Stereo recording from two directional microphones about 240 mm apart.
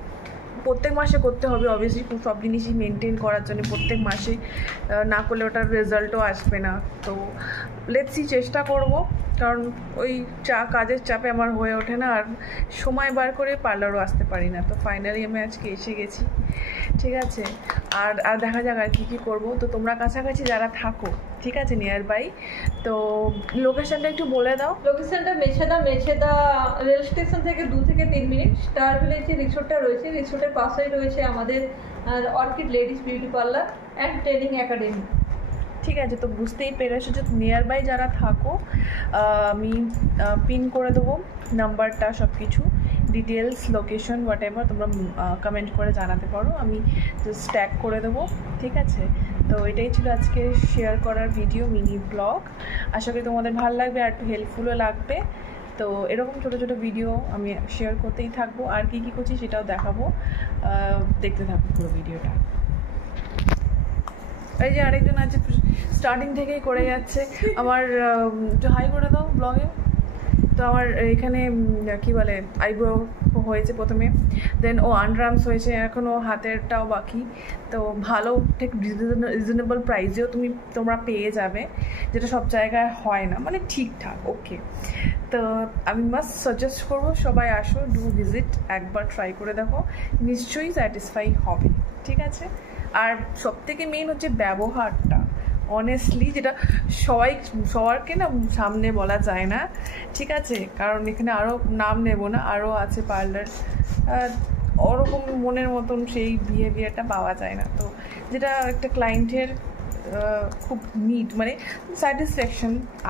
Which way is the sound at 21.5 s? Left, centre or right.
Centre.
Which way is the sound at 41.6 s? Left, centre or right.
Centre.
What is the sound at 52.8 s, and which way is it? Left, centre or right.
Speech, centre.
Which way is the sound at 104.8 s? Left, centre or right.
Centre.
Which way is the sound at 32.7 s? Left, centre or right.
Centre.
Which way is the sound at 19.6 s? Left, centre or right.
Centre.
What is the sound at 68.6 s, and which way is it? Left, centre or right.
A woman's voice, centre.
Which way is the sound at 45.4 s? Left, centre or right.
Centre.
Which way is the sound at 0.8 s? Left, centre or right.
Centre.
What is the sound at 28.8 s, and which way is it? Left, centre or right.
A woman's voice, centre.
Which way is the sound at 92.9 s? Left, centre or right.
Centre.